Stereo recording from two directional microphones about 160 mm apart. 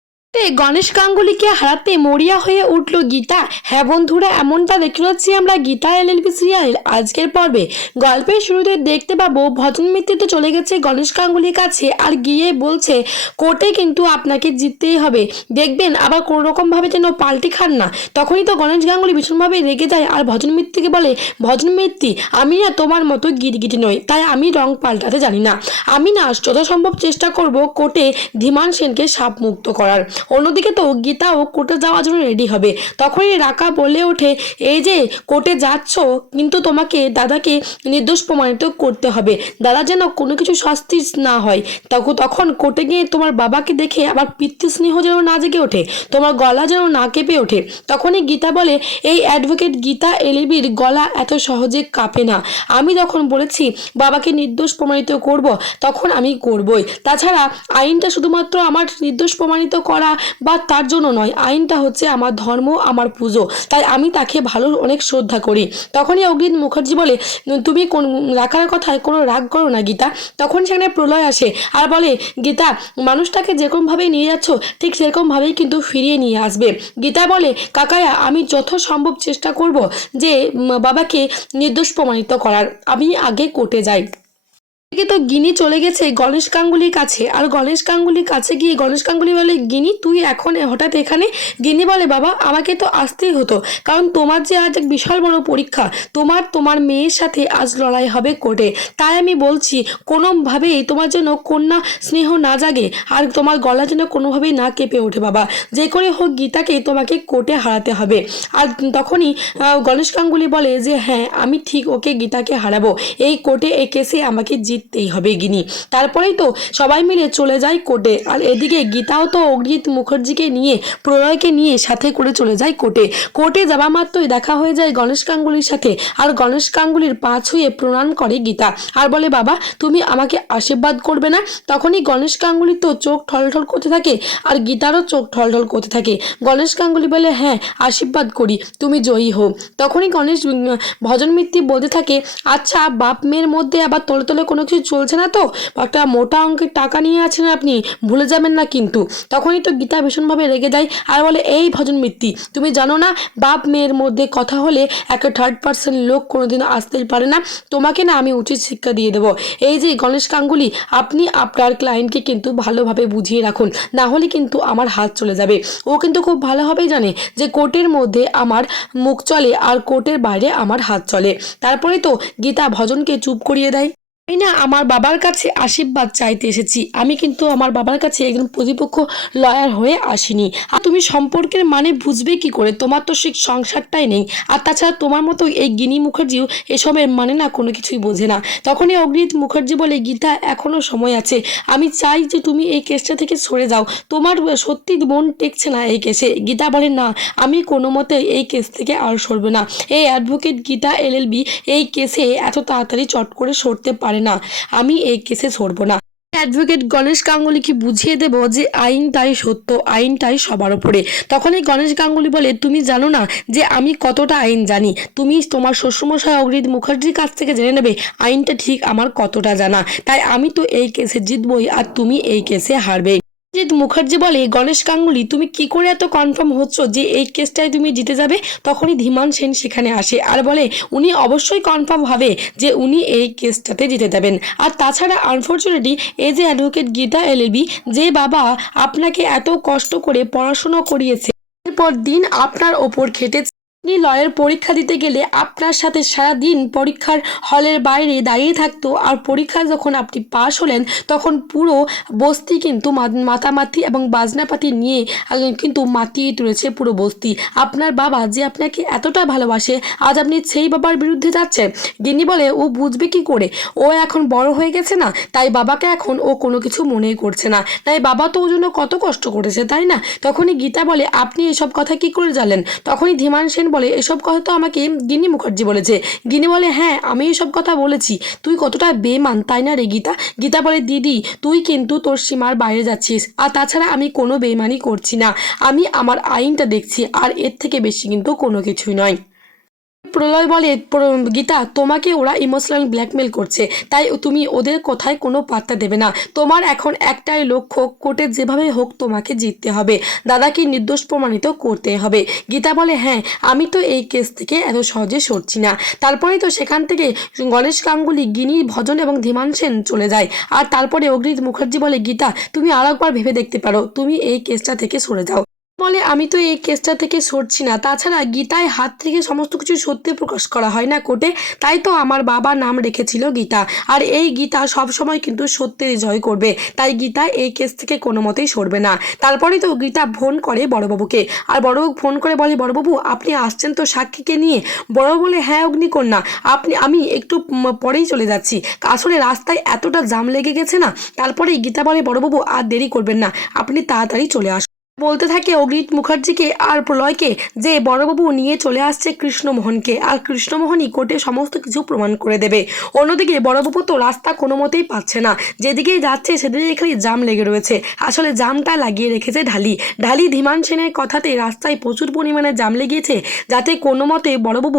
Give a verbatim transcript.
গণেশ গাঙ্গুলিকে হারাতে মরিয়া হয়ে উঠল গীতা। হ্যাঁ বন্ধুরা, এমনটা দেখতে পাচ্ছি আমরা গীতা এলএলবি সিরিয়াল আজকের পর্বে। গল্পের শুরুতে দেখতে পাবো ভজন মিত্র তো চলে গেছে গণেশ গাঙ্গুলির কাছে আর গিয়ে বলছে কোর্টে কিন্তু আপনাকে জিততেই হবে, দেখবেন আবার কোনো রকমভাবে যেন পাল্টি খান না। তখনই তো গণেশ গাঙ্গুলি ভীষণভাবে রেগে যায় আর ভজন মিত্রকে বলে, ভজন মিত্র আমি না তোমার মতো গিরগিটি নই, তাই আমি রং পাল্টাতে জানি না। আমি না যথাসম্ভব চেষ্টা করব কোর্টে ধীমান সেনকে সাপ মুক্ত করার। অন্যদিকে তো গীতাও কোর্টে যাওয়ার জন্য রেডি হবে। তখনই রাকা বলে ওঠে, এই যে কোর্টে যাচ্ছ কিন্তু তোমাকে দাদাকে নির্দোষ প্রমাণিত করতে হবে, দাদা যেন কোনো কিছু শাস্তি না হয়। তখন তখন কোর্টে গিয়ে তোমার বাবাকে দেখে আবার পিতৃস্নেহ যেন না জেগে ওঠে, তোমার গলা যেন না কেঁপে ওঠে। তখনই গীতা বলে, এই অ্যাডভোকেট গীতা এলএলবির গলা এত সহজে কাঁপে না। আমি যখন বলেছি বাবাকে নির্দোষ প্রমাণিত করব তখন আমি করবই। তাছাড়া আইনটা শুধুমাত্র আমার নির্দোষ প্রমাণিত করা বা তার জন্য নয়, আইনটা হচ্ছে আমার ধর্ম, আমার পুজো, তাই আমি তাকে ভালো অনেক শ্রদ্ধা করি। তখনই অগ্নিত মুখার্জি বলে, তুমি কোন রাখার কথায় কোনো রাগ করো না গীতা। তখন সেখানে প্রলয় আসে আর বলে, গীতা মানুষটাকে যেরকমভাবেই নিয়ে যাচ্ছ ঠিক সেরকমভাবেই কিন্তু ফিরিয়ে নিয়ে আসবে। গীতা বলে, কাকায়া আমি যথাসম্ভব চেষ্টা করব যে বাবাকে নির্দোষ প্রমাণিত করার, আমি আগে কোর্টে যাই। তো গিনি চলে গেছে গণেশ গাঙ্গুলির কাছে আর গণেশ গাঙ্গুলির কাছে গিয়ে গণেশ গাঙ্গুলি বলে, গিনি তুই এখন হঠাৎ এখানে? গিনি বলে, বাবা আমাকে তো আসতেই হতো, কারণ তোমার যে আজ এক বিশাল বড় পরীক্ষা, তোমার তোমার মেয়ের সাথে আজ লড়াই হবে কোর্টে, তাই আমি বলছি কোনোভাবেই তোমার যেন কন্যা স্নেহ না জাগে আর তোমার গলা যেন কোনোভাবেই না কেঁপে ওঠে বাবা, যে করে হোক গীতাকে তোমাকে কোর্টে হারাতে হবে। আর তখনই গণেশ গাঙ্গুলি বলে যে হ্যাঁ আমি ঠিক ওকে গীতাকে হারাবো, এই কোর্টে এই কেসে আমাকে জিততেই হবে গিনি। তারপরেই তো সবাই মিলে চলে যায় কোর্টে আর এদিকে গীতাও তো অগ্নিত মুখার্জিকে নিয়ে প্রলয়কে নিয়ে সাথে করে চলে যায় কোর্টে। কোর্টে যাওয়া মাত্রই দেখা হয়ে যায় গণেশ গাঙ্গুলির সাথে আর গণেশ গাঙ্গুলির পা ছুঁয়ে প্রণাম করে গীতা আর বলে, বাবা তুমি আমাকে আশীর্বাদ করবে না? তখনই গণেশ গাঙ্গুলি তো চোখ ঠলঠল করতে থাকে আর গীতারও চোখ ঠলঠল করতে থাকে। গণেশ গাঙ্গুলি বলে, হ্যাঁ আশীর্বাদ করি, তুমি জয়ী হও। তখনই গণেশ ভজন মিত্র বলতে থাকে, আচ্ছা বাপ মেয়ের মধ্যে আবার তলে তলে কোনো কিছু চলছে না তো? একটা মোটা অঙ্কের টাকা নিয়ে আছেন আপনি, ভুলে যাবেন না কিন্তু। তখনই তো গীতা ভীষণভাবে রেগে যায় আর বলে, এই ভজন মিত্র তুমি জানো না বাপ মেয়ের মধ্যে কথা হলে একটা থার্ড পার্সন লোক কোনোদিনও আসতেই পারে না, তোমাকে না আমি উচিত শিক্ষা দিয়ে দেবো। এই যে গণেশ গাঙ্গুলি আপনি আপনার ক্লায়েন্টকে কিন্তু ভালোভাবে বুঝিয়ে রাখুন, না হলে কিন্তু আমার হাত চলে যাবে। ও কিন্তু খুব ভালোভাবেই জানে যে কোর্টের মধ্যে আমার মুখ চলে আর কোর্টের বাইরে আমার হাত চলে। তারপরে তো গীতা ভজনকে চুপ করিয়ে দেয়। আমি না আমার বাবার কাছে আশীর্বাদ চাইতে এসেছি, আমি কিন্তু আমার বাবার কাছে একজন প্রতিপক্ষ লয়ার হয়ে আসিনি। আর তুমি সম্পর্কের মানে বুঝবে কি করে? তোমার তো ঠিক সংসারটাই নেই, আর তাছাড়া তোমার মতো এই গিনি মুখার্জিও এসবের মানে না কোনো কিছুই বোঝে না। তখনই অগ্নিত মুখার্জি বলে, গীতা এখনও সময় আছে, আমি চাই যে তুমি এই কেসটা থেকে সরে যাও, তোমার সত্যি মন টেকছে না এই কেসে। গীতা বলে, না আমি কোনো মতে এই কেস থেকে আর সরবে না। এই অ্যাডভোকেট গীতা এলএলবি এই কেসে এত তাড়াতাড়ি চট করে সরতে পারে না, আমি এই কেসে সরব না। অ্যাডভোকেট গণেশ গাঙ্গুলিকে বুঝিয়ে দেব যে আইনটাই সত্য, আইনটাই সবার উপরে। তখনই গণেশ গাঙ্গুলি বলে, তুমি জানো না যে আমি কতটা আইন জানি, তুমি তোমার শ্বশুরমশাই অগ্রিত মুখার্জির কাছ থেকে জেনে নেবে আইনটা ঠিক আমার কতটা জানা, তাই আমি তো এই কেসে জিতবই আর তুমি এই কেসে হারবেই। মুখার্জি বলে, গণেশ গাঙ্গুলি তুমি কি করে এত কনফার্ম হচ্ছ যে এই কেসটায় তুমি জিতে যাবে? তখনই ধীমান সেন সেখানে আসে আর বলে উনি অবশ্যই কনফার্ম হবে যে উনি এই কেসটাতে জিতে যাবেন। আর তাছাড়া আনফর্চুনেটলি এই যে অ্যাডভোকেট গীতা এলএলবি, যে বাবা আপনাকে এত কষ্ট করে পড়াশুনো করিয়েছে, এরপর দিন আপনার ওপর খেটেছে, লয়ের পরীক্ষা দিতে গেলে আপনার সাথে সারাদিন পরীক্ষার হলের বাইরে দাঁড়িয়ে থাকতো, আর পরীক্ষা যখন আপনি পাশ হলেন তখন পুরো বস্তি কিন্তু মাতামাতি এবং বাজনাপাতি নিয়ে কিন্তু মাতিয়ে তুলেছে পুরো বস্তি। আপনার বাবা যে আপনাকে এতটা ভালোবাসে, আজ আপনি সেই বাবার বিরুদ্ধে যাচ্ছেন। গিন্নি বলে, ও বুঝবে কি করে, ও এখন বড় হয়ে গেছে না, তাই বাবাকে এখন ও কোনো কিছু মনেই করছে না, তাই বাবা তো ওর জন্য কত কষ্ট করেছে তাই না। তখনই গীতা বলে, আপনি এসব কথা কি করে জানলেন? তখনই ধীমান সেন বলে, এসব কথা তো আমাকে গিন্নি মুখার্জি বলেছে। গিন্নি বলে, হ্যাঁ আমি এসব কথা বলেছি, তুই কতটা বেমান তাই না রে গীতা। গীতা বলে, দিদি তুই কিন্তু তোর সীমার বাইরে যাচ্ছিস, আর তাছাড়া আমি কোনো বেমানি করছি না, আমি আমার আইনটা দেখছি, আর এর থেকে বেশি কিন্তু কোনো কিছুই নয়। প্রলয় বলে, গীতা তোমাকে ওরা ইমোশনাল ব্ল্যাকমেল করছে, তাই তুমি ওদের কথায় কোনো পাত্তা দেবে না, তোমার এখন একটাই লক্ষ্য, কোর্টে যেভাবে হোক তোমাকে জিততে হবে, দাদাকে নির্দোষ প্রমাণিত করতে হবে। গীতা বলে, হ্যাঁ আমি তো এই কেস থেকে এত সহজে সরছি না। তারপরে তো সেখান থেকে গণেশ গাঙ্গুলি, গিনি, ভজন এবং ধীমান সেন চলে যায়। আর তারপরে অগ্রিত মুখার্জি বলে, গীতা তুমি আর একবার ভেবে দেখতে পারো, তুমি এই কেসটা থেকে সরে যাও। বলে, আমি তো এই কেসটা থেকে সরছি না, তাছাড়া গীতায় হাত থেকে সমস্ত কিছু সত্যি প্রকাশ করা হয় না কোর্টে, তাই তো আমার বাবা নাম রেখেছিল গীতা, আর এই গীতা সবসময় কিন্তু সত্যের জয় করবে, তাই গীতা এই কেস থেকে কোনো মতেই সরবে না। তারপরে তো গীতা ফোন করে বড়বাবুকে, আর বড়বাবু ফোন করে বলে, বড়বাবু আপনি আসছেন তো সাক্ষীকে নিয়ে? বড়বাবু বলে, হ্যাঁ অগ্নিকন্যা, আপনি আমি একটু পরেই চলে যাচ্ছি, আসলে রাস্তায় এতটা জাম লেগে গেছে না। তারপরে গীতা বলে, বড়বাবু আর দেরি করবেন না, আপনি তাড়াতাড়ি চলে আসুন। বলতে থাকে অগ্রিত মুখার্জিকে আর প্রলয়কে যে বড়বাবু নিয়ে চলে আসছে কৃষ্ণমোহনকে, আর কৃষ্ণমোহনই কোর্টে সমস্ত কিছু প্রমাণ করে দেবে। অন্যদিকে বড়বাবু তো রাস্তা কোনো মতেই পাচ্ছে না, যেদিকেই যাচ্ছে সেদিকে খালি জাম লেগে রয়েছে, আসলে জামটা লাগিয়ে রেখেছে ঢালি। ঢালি ধীমান সেনের কথাতে রাস্তায় প্রচুর পরিমাণে জাম লেগেছে, যাতে কোনো মতে বড়বাবু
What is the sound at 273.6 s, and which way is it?
Speech, 30° left (ahead or behind).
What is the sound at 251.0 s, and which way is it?
A woman's voice, 30° left (ahead or behind).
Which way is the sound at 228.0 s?
50° left (ahead or behind).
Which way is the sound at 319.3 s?
20° left (ahead or behind).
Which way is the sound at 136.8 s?
35° left (ahead or behind).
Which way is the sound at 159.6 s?
35° left (ahead or behind).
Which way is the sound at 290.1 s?
30° left (ahead or behind).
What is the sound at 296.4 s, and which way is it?
Speech, 30° left (ahead or behind).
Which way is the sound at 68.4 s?
40° left (ahead or behind).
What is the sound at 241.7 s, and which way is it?
Speech, 25° left (ahead or behind).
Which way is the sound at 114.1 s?
40° left (ahead or behind).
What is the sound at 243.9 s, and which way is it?
Speech, 35° left (ahead or behind).